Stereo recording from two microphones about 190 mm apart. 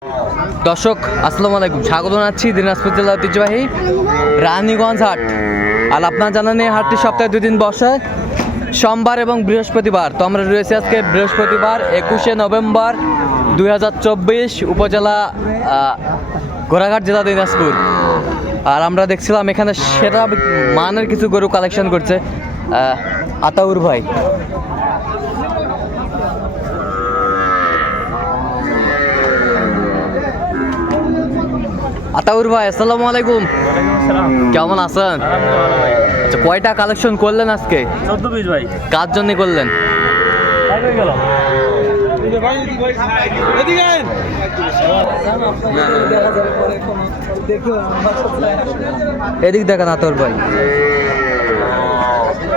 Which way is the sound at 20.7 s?
5° left (ahead or behind).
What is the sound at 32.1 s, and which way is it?
Speech, 5° left (ahead or behind).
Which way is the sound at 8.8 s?
5° left (ahead or behind).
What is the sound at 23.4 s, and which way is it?
Speech, 15° left (ahead or behind).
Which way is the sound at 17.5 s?
20° left (ahead or behind).